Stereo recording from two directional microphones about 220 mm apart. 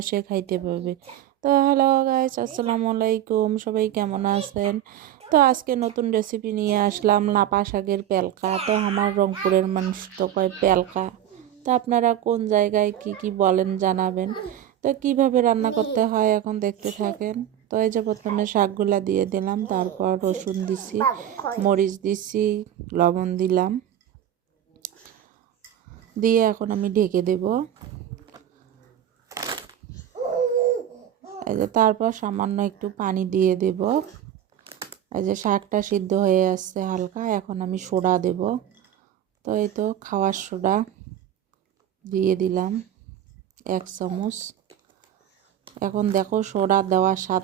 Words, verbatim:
সে খাইতে পাবে। তো হ্যালো গাইস, আসসালামু আলাইকুম, সবাই কেমন আছেন? তো আজকে নতুন রেসিপি নিয়ে আসলাম লাপা শাকের পেলকা। তো আমার রংপুরের মানুষ তো কয় পেলকা। তো আপনারা কোন জায়গায় কি কি বলেন জানাবেন। তো কিভাবে রান্না করতে হয় এখন দেখতে থাকেন। তো এই যে প্রথমে শাকগুলা দিয়ে দিলাম, তারপর রসুন দিছি, মরিচ দিছি, লবণ দিলাম, দিয়ে এখন আমি ঢেকে দেব। এই যে তারপর সামান্য একটু পানি দিয়ে দেব। এই যে শাকটা সিদ্ধ হয়ে আসছে হালকা, এখন আমি সোডা দেব। তো এই তো খাওয়ার সোডা দিয়ে দিলাম এক চামচ। এখন দেখো সোডা দেওয়ার সাথে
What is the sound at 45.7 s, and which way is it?
Speech, 35° right (ahead or behind).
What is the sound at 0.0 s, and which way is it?
Speech, 40° right (ahead or behind).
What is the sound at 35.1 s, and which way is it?
Speech, 35° right (ahead or behind).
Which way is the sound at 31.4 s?
35° right (ahead or behind).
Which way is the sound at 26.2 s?
40° right (ahead or behind).